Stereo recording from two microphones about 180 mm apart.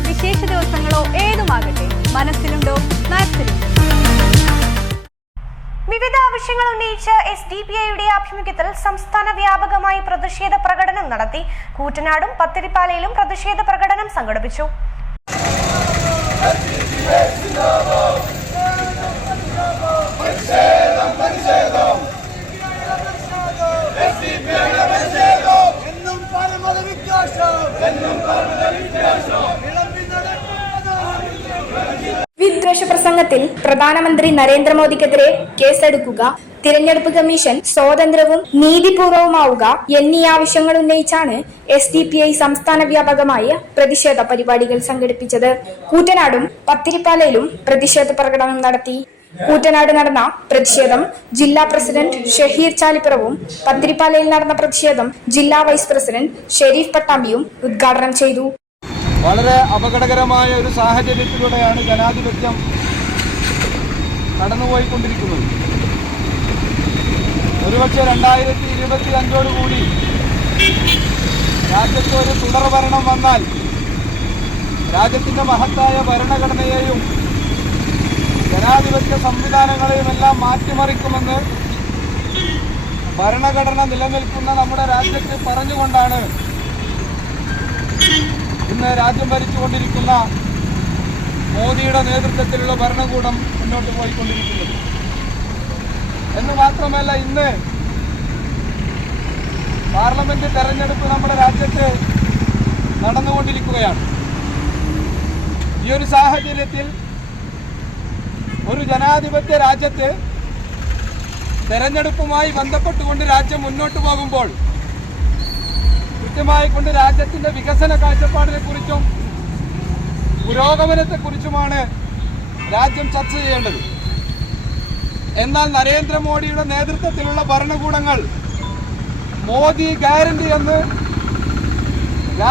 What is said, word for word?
വിശേഷ ദിവസങ്ങളോ ഏതുമാകട്ടെ, മനസ്സിലുണ്ടോ മാക്സിലുണ്ടോ. വിവിധ ആവശ്യങ്ങൾ ഉന്നയിച്ച് എസ് ഡി പി ഐയുടെ ആഭിമുഖ്യത്തിൽ സംസ്ഥാന വ്യാപകമായി പ്രതിഷേധ പ്രകടനം നടത്തി. കൂറ്റനാടും പത്തിരിപ്പാലയിലും പ്രതിഷേധ പ്രകടനം സംഘടിപ്പിച്ചു. വിദ്വേഷ പ്രസംഗത്തിൽ പ്രധാനമന്ത്രി നരേന്ദ്രമോദിക്കെതിരെ കേസെടുക്കുക, തിരഞ്ഞെടുപ്പ് കമ്മീഷൻ സ്വതന്ത്രവും നീതിപൂർവവുമാവുക എന്നീ ആവശ്യങ്ങൾ ഉന്നയിച്ചാണ് എസ് ഡി പി ഐ സംസ്ഥാന വ്യാപകമായ പ്രതിഷേധ പരിപാടികൾ സംഘടിപ്പിച്ചത്. കൂറ്റനാടും പത്തിരിപ്പാലയിലും പ്രതിഷേധ പ്രകടനം നടത്തി. കൂറ്റനാട് നടന്ന പ്രതിഷേധം ജില്ലാ പ്രസിഡന്റ് ഷഹീർ ചാലിപ്പുറവും പത്തിരിപ്പാലയിൽ നടന്ന പ്രതിഷേധം ജില്ലാ വൈസ് പ്രസിഡന്റ് ഷെരീഫ് പട്ടാമ്പിയും ഉദ്ഘാടനം ചെയ്തു. വളരെ അപകടകരമായ ഒരു സാഹചര്യത്തിലൂടെയാണ് ജനാധിപത്യം കടന്നുപോയിക്കൊണ്ടിരിക്കുന്നത്. ഒരുപക്ഷെ രണ്ടായിരത്തി ഇരുപത്തി അഞ്ചോടുകൂടി രാജ്യത്ത് ഒരു തുടർ ഭരണം വന്നാൽ രാജ്യത്തിൻ്റെ മഹത്തായ ഭരണഘടനയെയും ജനാധിപത്യ സംവിധാനങ്ങളെയും എല്ലാം മാറ്റിമറിക്കുമെന്ന് ഭരണഘടന നിലനിൽക്കുന്ന നമ്മുടെ രാജ്യത്ത് പറഞ്ഞുകൊണ്ടാണ് ഇന്ന് രാജ്യം ഭരിച്ചുകൊണ്ടിരിക്കുന്ന മോദിയുടെ നേതൃത്വത്തിലുള്ള ഭരണകൂടം മുന്നോട്ട് പോയിക്കൊണ്ടിരിക്കുന്നത്. എന്ന് മാത്രമല്ല, ഇന്ന് പാർലമെന്റ് തെരഞ്ഞെടുപ്പ് നമ്മുടെ രാജ്യത്ത് നടന്നുകൊണ്ടിരിക്കുകയാണ്. ഈ ഒരു സാഹചര്യത്തിൽ ഒരു ജനാധിപത്യ രാജ്യത്ത് തെരഞ്ഞെടുപ്പുമായി ബന്ധപ്പെട്ടുകൊണ്ട് രാജ്യം മുന്നോട്ട് പോകുമ്പോൾ കൃത്യമായി കൊണ്ട് രാജ്യത്തിന്റെ വികസന കാഴ്ചപ്പാടിനെ കുറിച്ചും പുരോഗമനത്തെക്കുറിച്ചുമാണ് രാജ്യം ചർച്ച ചെയ്യേണ്ടത്. എന്നാൽ നരേന്ദ്രമോദിയുടെ നേതൃത്വത്തിലുള്ള ഭരണകൂടങ്ങൾ മോദി ഗ്യാരണ്ടി എന്ന്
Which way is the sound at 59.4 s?
30° right (ahead or behind).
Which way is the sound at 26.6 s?
25° right (ahead or behind).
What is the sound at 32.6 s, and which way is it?
A woman's voice, 10° left (ahead or behind).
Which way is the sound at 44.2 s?
15° left (ahead or behind).